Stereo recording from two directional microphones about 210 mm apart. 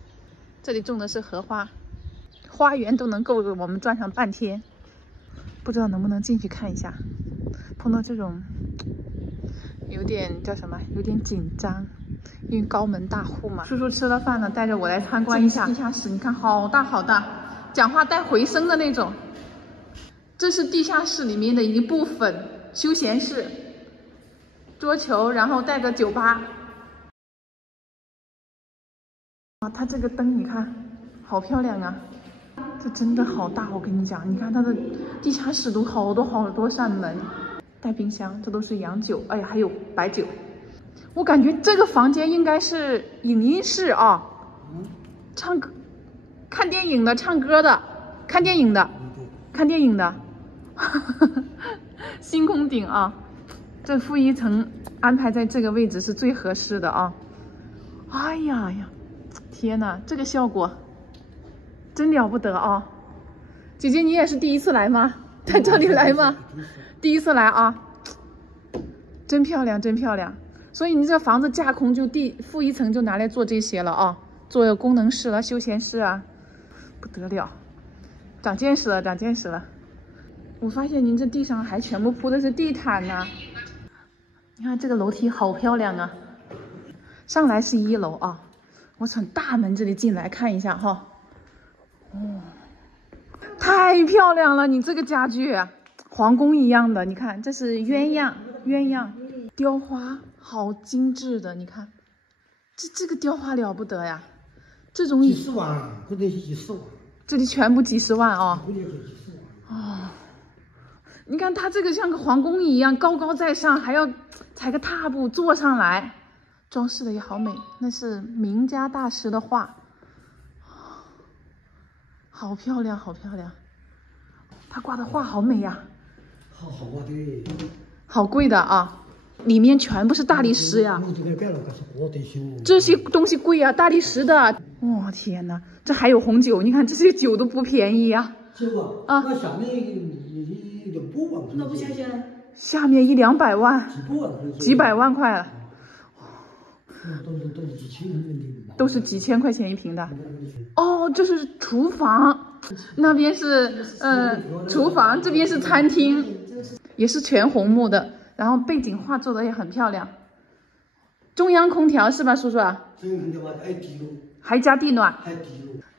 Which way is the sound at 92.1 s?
10° right (ahead or behind).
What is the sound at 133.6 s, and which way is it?
A woman's voice, 20° right (ahead or behind).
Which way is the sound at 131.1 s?
35° left (ahead or behind).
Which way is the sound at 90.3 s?
25° right (ahead or behind).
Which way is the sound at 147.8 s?
Centre (ahead or behind).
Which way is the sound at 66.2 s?
30° right (ahead or behind).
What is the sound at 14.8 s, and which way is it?
A woman's voice, 10° right (ahead or behind).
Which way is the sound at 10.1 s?
15° right (ahead or behind).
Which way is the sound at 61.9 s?
5° right (ahead or behind).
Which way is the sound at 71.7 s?
25° right (ahead or behind).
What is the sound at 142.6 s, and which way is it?
Speech, 10° right (ahead or behind).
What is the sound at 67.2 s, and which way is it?
A woman's voice, 20° right (ahead or behind).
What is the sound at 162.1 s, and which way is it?
A woman's voice, 25° right (ahead or behind).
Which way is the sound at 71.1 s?
15° right (ahead or behind).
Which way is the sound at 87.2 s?
15° right (ahead or behind).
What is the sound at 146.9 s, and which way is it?
Speech, 10° right (ahead or behind).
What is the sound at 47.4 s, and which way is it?
A man's voice, 20° right (ahead or behind).